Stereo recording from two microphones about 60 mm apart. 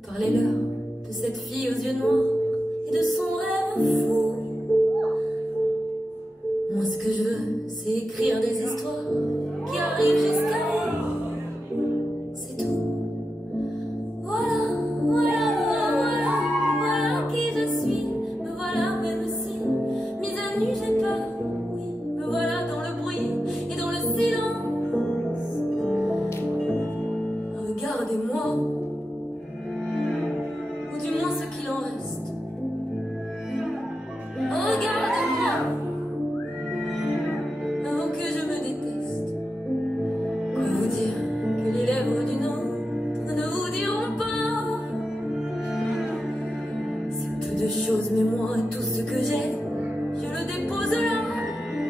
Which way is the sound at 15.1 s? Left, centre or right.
Centre.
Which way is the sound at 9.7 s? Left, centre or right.
Centre.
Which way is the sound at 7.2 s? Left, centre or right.
Centre.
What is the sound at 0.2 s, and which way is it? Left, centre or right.
Music, centre.